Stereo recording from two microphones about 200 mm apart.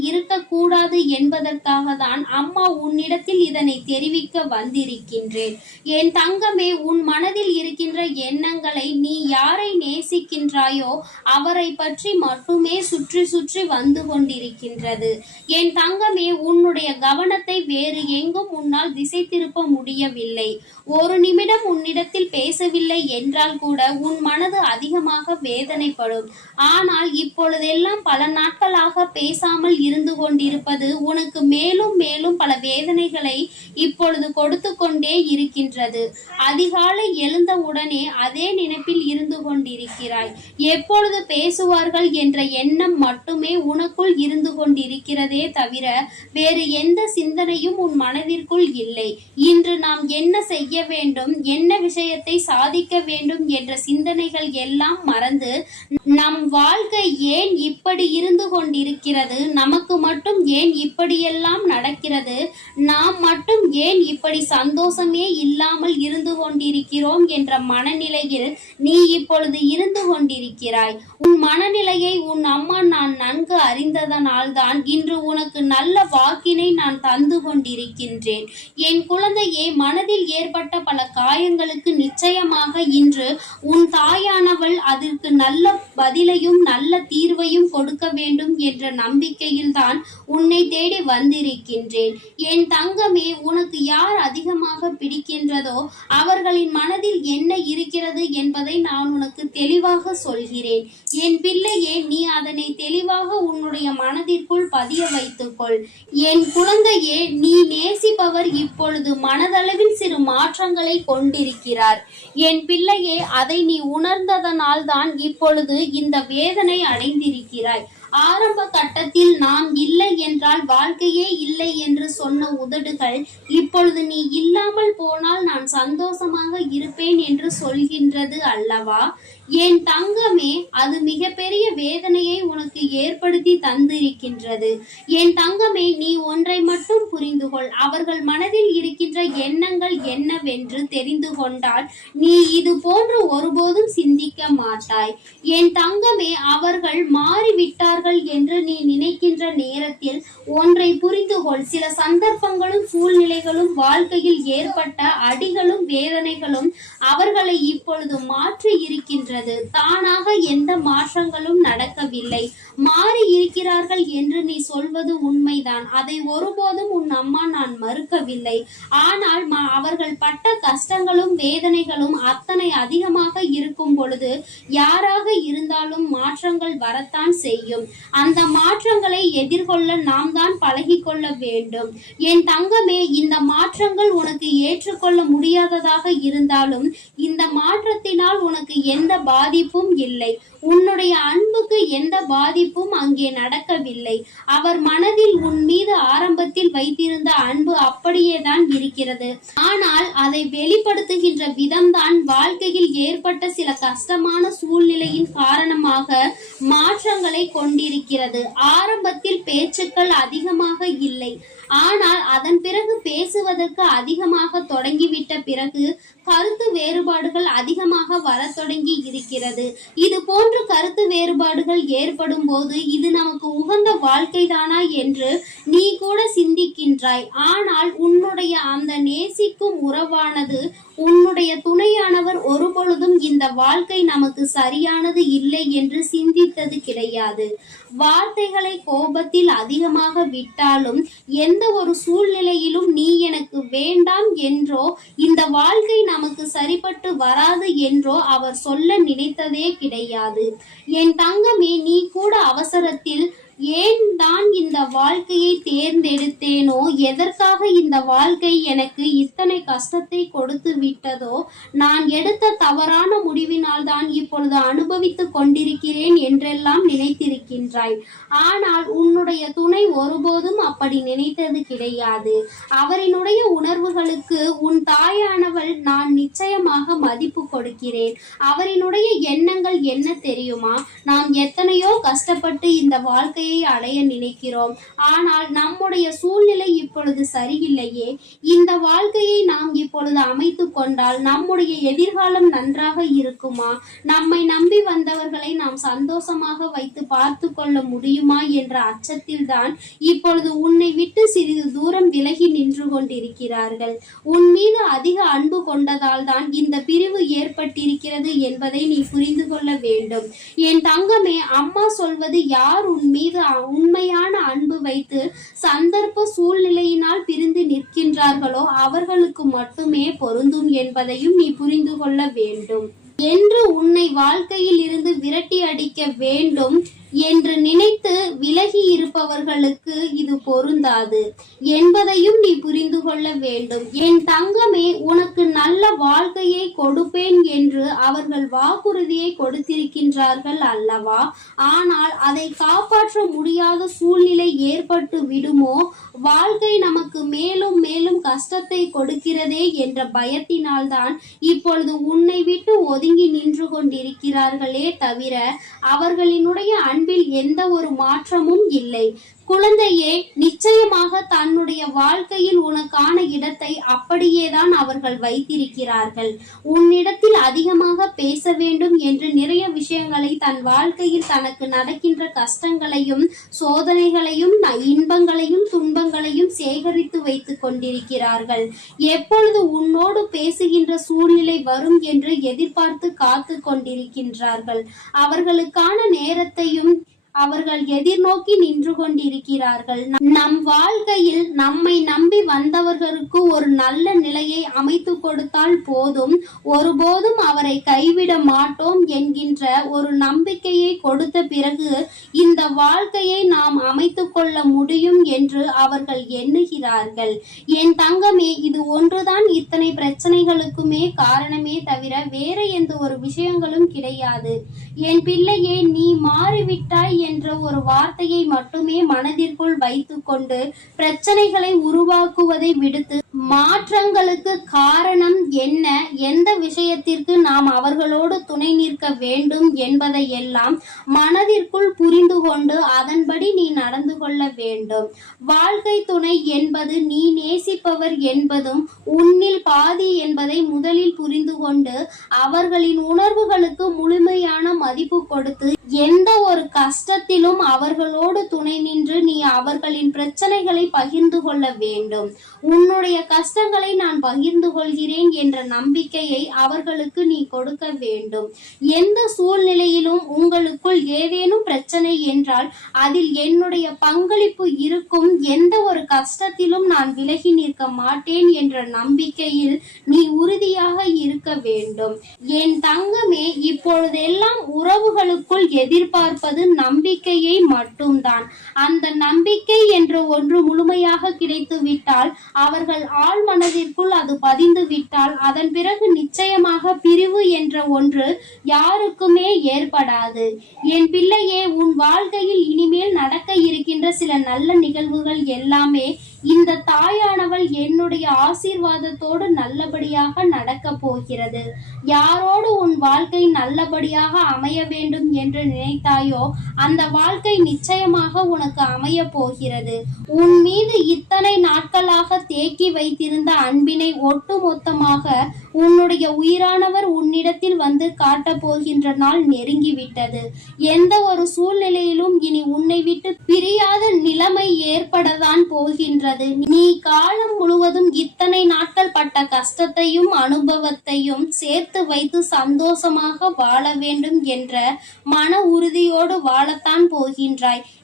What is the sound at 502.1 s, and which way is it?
A child's voice, 40° left (ahead or behind).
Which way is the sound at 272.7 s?
40° left (ahead or behind).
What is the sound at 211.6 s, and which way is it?
A woman's voice, 35° left (ahead or behind).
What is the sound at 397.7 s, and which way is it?
A woman's voice, 40° left (ahead or behind).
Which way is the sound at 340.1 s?
40° left (ahead or behind).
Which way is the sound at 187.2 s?
40° left (ahead or behind).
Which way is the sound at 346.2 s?
40° left (ahead or behind).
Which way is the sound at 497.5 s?
40° left (ahead or behind).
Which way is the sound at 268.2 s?
40° left (ahead or behind).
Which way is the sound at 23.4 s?
35° left (ahead or behind).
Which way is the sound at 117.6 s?
35° left (ahead or behind).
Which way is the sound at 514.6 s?
40° left (ahead or behind).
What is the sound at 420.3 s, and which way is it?
A woman's voice, 40° left (ahead or behind).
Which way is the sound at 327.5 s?
40° left (ahead or behind).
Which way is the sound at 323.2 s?
40° left (ahead or behind).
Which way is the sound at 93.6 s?
35° left (ahead or behind).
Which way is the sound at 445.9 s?
40° left (ahead or behind).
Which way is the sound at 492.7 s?
40° left (ahead or behind).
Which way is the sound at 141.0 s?
35° left (ahead or behind).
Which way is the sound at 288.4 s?
40° left (ahead or behind).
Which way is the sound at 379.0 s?
40° left (ahead or behind).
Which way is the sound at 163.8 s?
35° left (ahead or behind).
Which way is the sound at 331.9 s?
35° left (ahead or behind).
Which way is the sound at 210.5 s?
40° left (ahead or behind).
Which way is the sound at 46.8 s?
35° left (ahead or behind).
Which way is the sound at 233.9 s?
35° left (ahead or behind).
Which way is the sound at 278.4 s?
40° left (ahead or behind).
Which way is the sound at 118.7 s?
35° left (ahead or behind).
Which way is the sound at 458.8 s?
40° left (ahead or behind).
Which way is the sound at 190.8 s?
35° left (ahead or behind).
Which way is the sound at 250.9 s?
40° left (ahead or behind).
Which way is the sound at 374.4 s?
35° left (ahead or behind).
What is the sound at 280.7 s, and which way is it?
A woman's voice, 40° left (ahead or behind).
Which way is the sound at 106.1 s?
35° left (ahead or behind).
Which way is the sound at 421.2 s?
40° left (ahead or behind).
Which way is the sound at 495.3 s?
35° left (ahead or behind).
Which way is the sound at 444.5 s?
40° left (ahead or behind).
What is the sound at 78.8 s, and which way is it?
A woman's voice, 35° left (ahead or behind).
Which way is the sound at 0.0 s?
35° left (ahead or behind).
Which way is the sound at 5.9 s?
35° left (ahead or behind).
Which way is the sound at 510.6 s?
35° left (ahead or behind).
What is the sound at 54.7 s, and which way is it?
A woman's voice, 35° left (ahead or behind).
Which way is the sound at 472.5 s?
40° left (ahead or behind).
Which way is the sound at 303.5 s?
40° left (ahead or behind).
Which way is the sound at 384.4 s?
40° left (ahead or behind).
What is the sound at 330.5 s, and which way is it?
A woman's voice, 40° left (ahead or behind).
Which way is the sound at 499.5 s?
40° left (ahead or behind).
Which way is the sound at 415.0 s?
40° left (ahead or behind).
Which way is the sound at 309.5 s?
35° left (ahead or behind).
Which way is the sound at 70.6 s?
35° left (ahead or behind).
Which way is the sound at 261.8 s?
40° left (ahead or behind).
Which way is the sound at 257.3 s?
40° left (ahead or behind).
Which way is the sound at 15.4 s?
35° left (ahead or behind).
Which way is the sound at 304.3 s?
40° left (ahead or behind).